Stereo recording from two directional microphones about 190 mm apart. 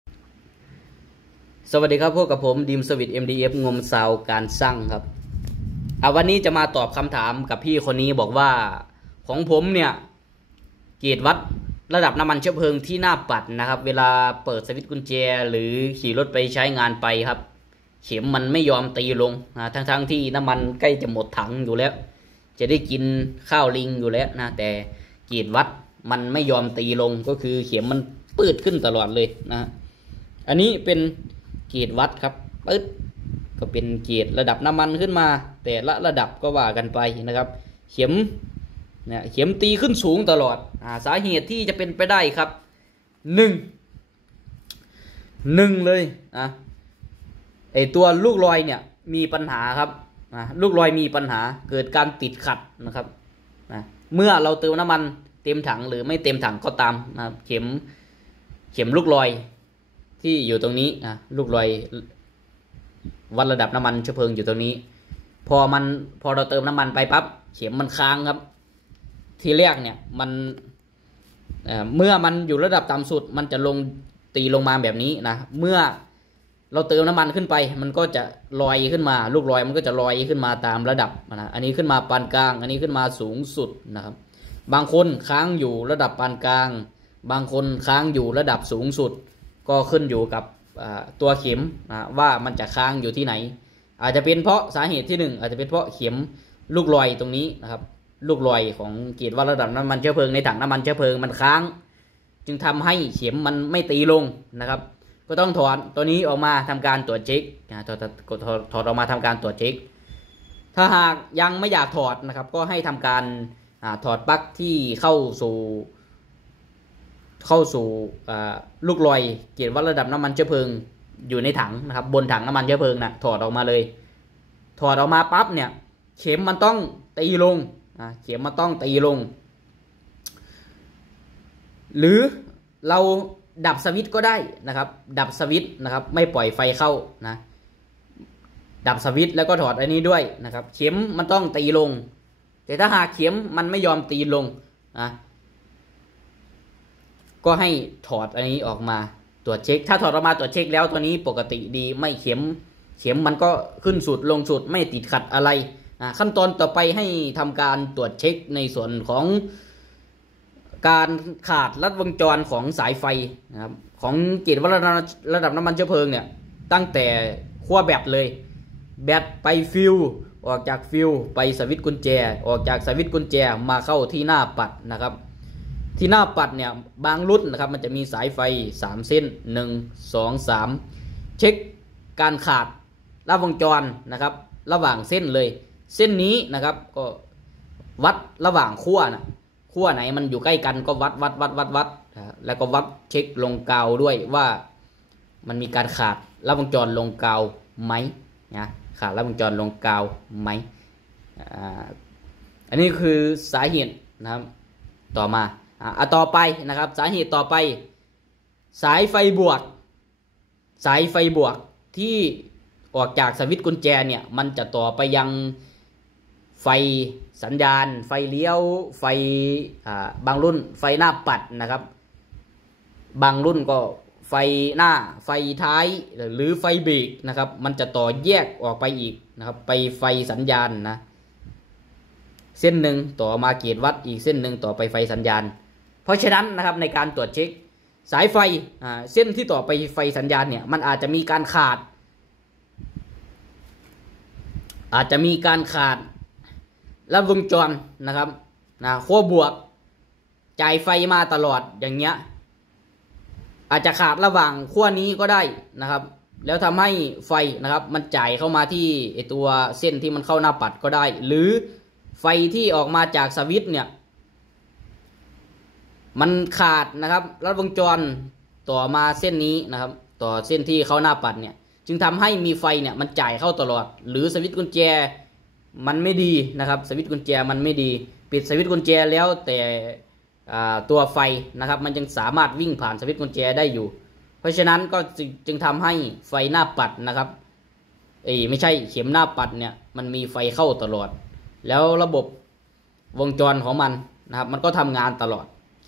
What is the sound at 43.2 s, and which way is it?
Speech, 20° left (ahead or behind).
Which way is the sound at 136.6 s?
15° left (ahead or behind).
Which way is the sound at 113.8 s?
15° left (ahead or behind).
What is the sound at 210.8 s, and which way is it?
Speech, 15° left (ahead or behind).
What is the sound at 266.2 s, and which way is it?
Speech, 15° left (ahead or behind).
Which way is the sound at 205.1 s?
20° left (ahead or behind).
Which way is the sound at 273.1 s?
15° left (ahead or behind).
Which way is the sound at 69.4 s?
25° left (ahead or behind).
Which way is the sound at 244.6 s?
15° left (ahead or behind).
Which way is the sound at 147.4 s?
20° left (ahead or behind).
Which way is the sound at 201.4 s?
20° left (ahead or behind).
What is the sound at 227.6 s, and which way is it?
Speech, 20° left (ahead or behind).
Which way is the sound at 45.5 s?
15° left (ahead or behind).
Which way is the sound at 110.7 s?
20° left (ahead or behind).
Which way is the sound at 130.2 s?
15° left (ahead or behind).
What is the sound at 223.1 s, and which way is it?
Speech, 10° left (ahead or behind).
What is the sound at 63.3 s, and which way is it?
Speech, 20° left (ahead or behind).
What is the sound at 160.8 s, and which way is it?
A man's voice, 15° left (ahead or behind).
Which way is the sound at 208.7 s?
15° left (ahead or behind).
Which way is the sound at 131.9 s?
15° left (ahead or behind).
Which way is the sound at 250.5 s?
20° left (ahead or behind).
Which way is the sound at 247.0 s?
15° left (ahead or behind).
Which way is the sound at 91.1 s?
20° left (ahead or behind).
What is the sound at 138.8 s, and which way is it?
Speech, 15° left (ahead or behind).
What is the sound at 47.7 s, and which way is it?
Speech, 15° left (ahead or behind).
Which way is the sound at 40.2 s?
20° left (ahead or behind).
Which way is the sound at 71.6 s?
25° left (ahead or behind).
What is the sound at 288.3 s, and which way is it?
Speech, 20° left (ahead or behind).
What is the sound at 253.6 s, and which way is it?
Speech, 15° left (ahead or behind).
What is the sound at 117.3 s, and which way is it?
Speech, 15° left (ahead or behind).